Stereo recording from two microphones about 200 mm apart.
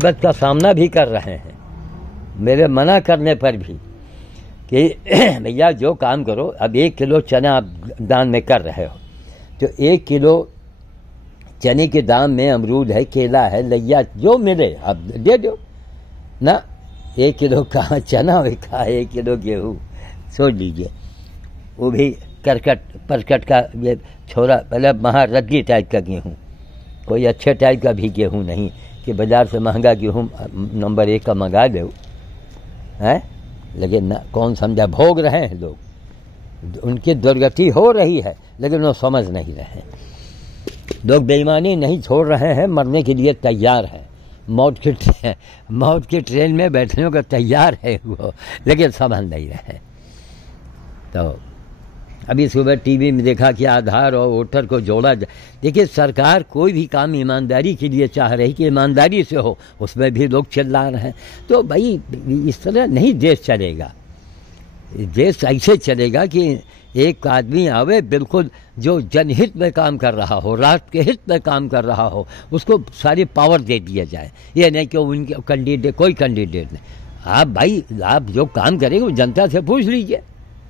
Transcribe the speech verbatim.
मुसीबत का सामना भी कर रहे हैं, मेरे मना करने पर भी कि भैया जो काम करो, अब एक किलो चना आप दान में कर रहे हो तो एक किलो चने के दाम में अमरूद है, केला है, लैया जो मिले आप दे दो ना। एक किलो कहाँ चना बिका, एक किलो गेहूँ, सोच लीजिए। वो भी करकट परकट का ये छोरा, मतलब महारद्दी टाइप का गेहूँ, कोई अच्छे टाइप का भी गेहूँ नहीं कि बाज़ार से महंगा गेहूँ नंबर एक का मंगा दो है। लेकिन ना, कौन समझा, भोग रहे हैं लोग, उनकी दुर्गति हो रही है लेकिन वो समझ नहीं रहे हैं। लोग बेईमानी नहीं छोड़ रहे हैं, मरने के लिए तैयार हैं, मौत की मौत की ट्रेन में बैठने को तैयार है वो, लेकिन समझ नहीं रहे। तो अभी सुबह टीवी में देखा कि आधार और वोटर को जोड़ा जाए। देखिए, सरकार कोई भी काम ईमानदारी के लिए चाह रही कि ईमानदारी से हो, उसमें भी लोग चिल्ला रहे हैं। तो भाई इस तरह नहीं देश चलेगा। देश ऐसे चलेगा कि एक आदमी आवे बिल्कुल जो जनहित में काम कर रहा हो, राष्ट्र के हित में काम कर रहा हो, उसको सारी पावर दे दिया जाए। ये नहीं कि उनके कैंडिडेट, कोई कैंडिडेट नहीं। आप भाई आप जो काम करेंगे वो जनता से पूछ लीजिए।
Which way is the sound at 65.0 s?
55° left (ahead or behind).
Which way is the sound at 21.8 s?
10° left (ahead or behind).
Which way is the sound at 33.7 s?
25° left (ahead or behind).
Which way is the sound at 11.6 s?
15° left (ahead or behind).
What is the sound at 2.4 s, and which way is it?
A man's voice, 15° left (ahead or behind).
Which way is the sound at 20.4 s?
20° left (ahead or behind).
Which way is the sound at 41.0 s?
45° left (ahead or behind).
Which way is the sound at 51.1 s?
60° left (ahead or behind).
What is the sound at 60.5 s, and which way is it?
A man's voice, 55° left (ahead or behind).